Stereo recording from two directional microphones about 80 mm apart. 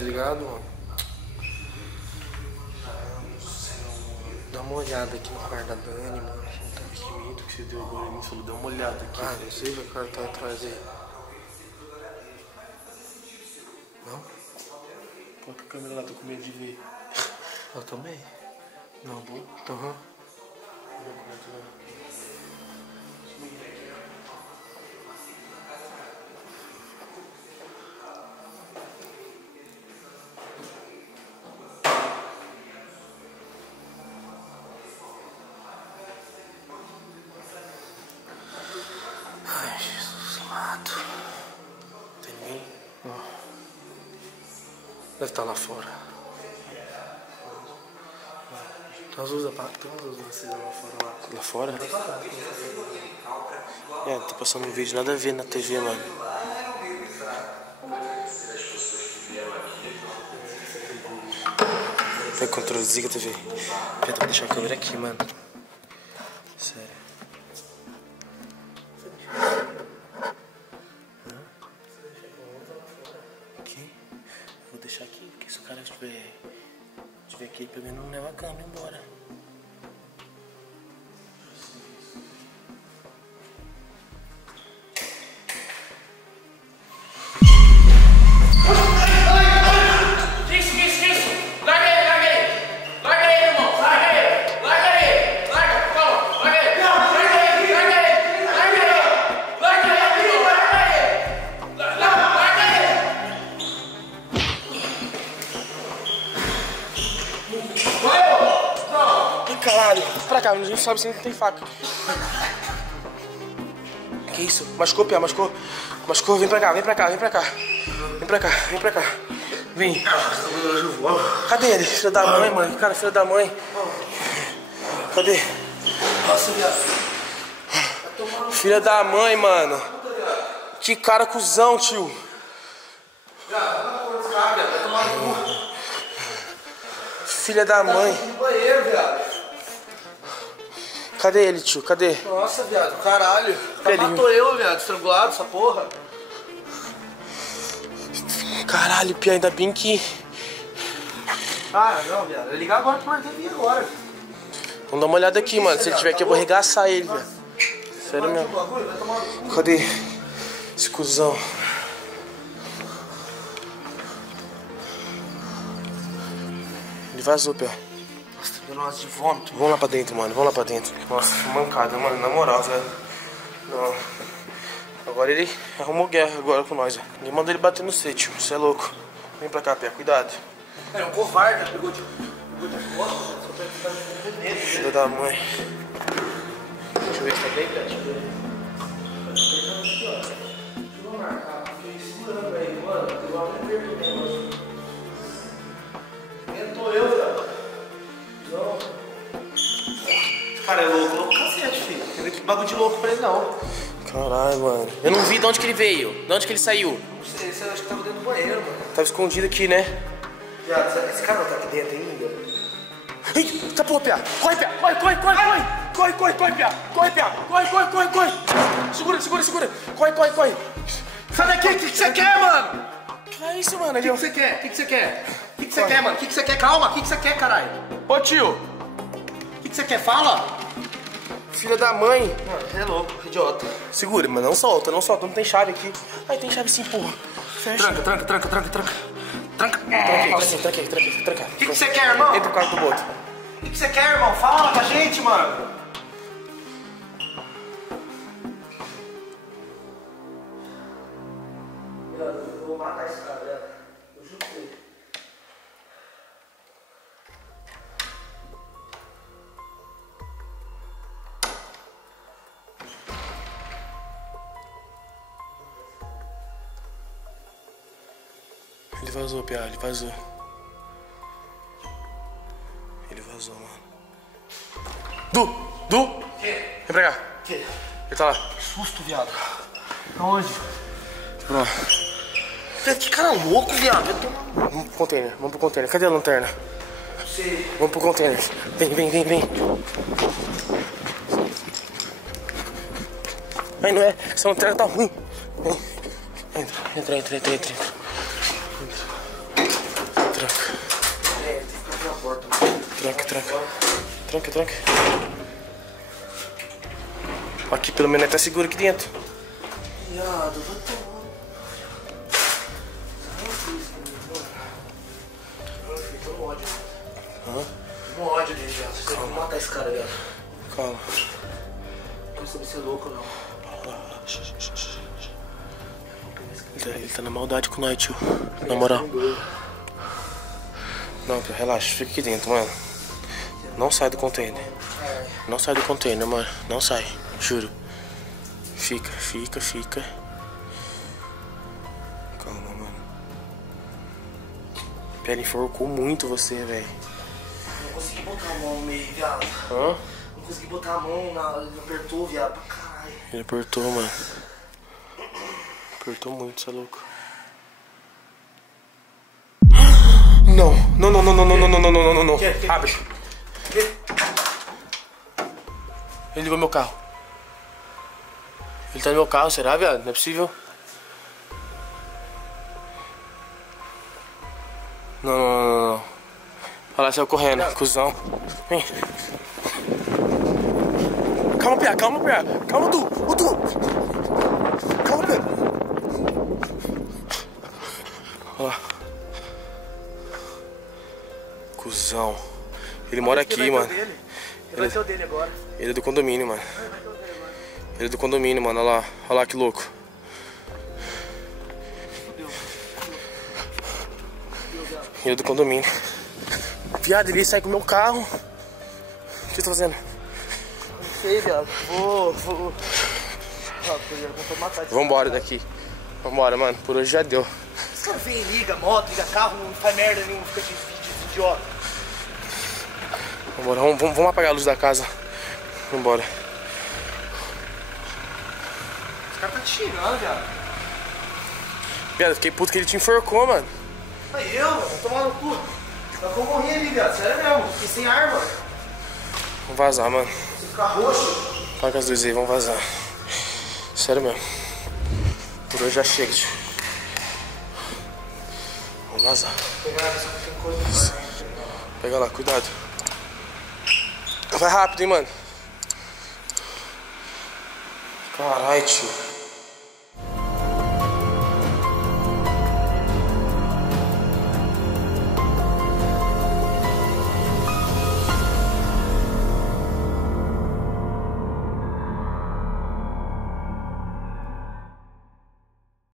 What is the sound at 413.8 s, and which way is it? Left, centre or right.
Speech, centre.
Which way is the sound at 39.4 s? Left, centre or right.
Centre.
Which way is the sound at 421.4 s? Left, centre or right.
Left.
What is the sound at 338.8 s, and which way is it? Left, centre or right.
Speech, centre.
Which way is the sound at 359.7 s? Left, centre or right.
Left.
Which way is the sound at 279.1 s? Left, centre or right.
Centre.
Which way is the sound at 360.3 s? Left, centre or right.
Centre.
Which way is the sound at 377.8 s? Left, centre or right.
Left.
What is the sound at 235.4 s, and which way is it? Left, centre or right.
Speech, right.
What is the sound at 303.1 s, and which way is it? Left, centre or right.
Speech, centre.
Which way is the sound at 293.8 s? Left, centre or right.
Left.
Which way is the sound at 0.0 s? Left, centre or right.
Centre.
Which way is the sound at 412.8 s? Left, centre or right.
Centre.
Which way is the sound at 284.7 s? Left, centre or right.
Right.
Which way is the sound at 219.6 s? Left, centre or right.
Centre.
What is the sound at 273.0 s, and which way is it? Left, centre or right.
Music, centre.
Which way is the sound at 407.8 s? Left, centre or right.
Right.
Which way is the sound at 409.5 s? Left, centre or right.
Right.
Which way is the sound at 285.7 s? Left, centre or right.
Right.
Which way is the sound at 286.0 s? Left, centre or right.
Right.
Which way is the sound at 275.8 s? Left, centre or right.
Centre.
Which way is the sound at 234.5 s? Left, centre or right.
Right.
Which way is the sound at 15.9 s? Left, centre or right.
Right.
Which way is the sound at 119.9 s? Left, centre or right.
Centre.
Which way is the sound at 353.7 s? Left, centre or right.
Centre.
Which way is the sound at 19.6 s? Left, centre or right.
Centre.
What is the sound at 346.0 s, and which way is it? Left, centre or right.
Speech, left.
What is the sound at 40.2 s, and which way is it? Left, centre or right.
Whispering, centre.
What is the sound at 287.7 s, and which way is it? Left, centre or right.
Speech, right.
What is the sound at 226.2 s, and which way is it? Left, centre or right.
Speech, centre.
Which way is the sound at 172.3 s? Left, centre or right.
Left.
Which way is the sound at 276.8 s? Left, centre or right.
Centre.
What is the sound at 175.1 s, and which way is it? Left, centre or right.
Speech, left.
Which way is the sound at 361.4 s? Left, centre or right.
Centre.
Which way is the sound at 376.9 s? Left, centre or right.
Centre.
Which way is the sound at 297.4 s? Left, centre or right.
Centre.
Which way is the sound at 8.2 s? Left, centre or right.
Right.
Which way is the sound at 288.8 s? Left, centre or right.
Right.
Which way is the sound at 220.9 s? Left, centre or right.
Centre.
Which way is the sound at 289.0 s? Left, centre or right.
Centre.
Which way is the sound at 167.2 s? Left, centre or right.
Centre.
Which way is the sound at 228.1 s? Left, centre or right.
Right.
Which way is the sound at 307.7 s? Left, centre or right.
Centre.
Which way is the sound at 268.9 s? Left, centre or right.
Centre.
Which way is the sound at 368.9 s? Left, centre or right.
Centre.